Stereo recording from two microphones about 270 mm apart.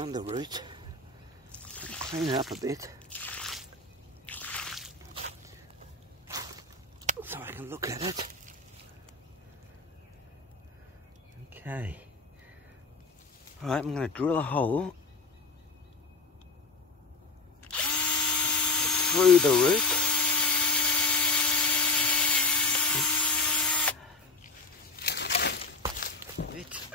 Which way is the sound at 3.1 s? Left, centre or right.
Centre.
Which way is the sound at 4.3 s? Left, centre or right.
Centre.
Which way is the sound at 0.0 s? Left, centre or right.
Centre.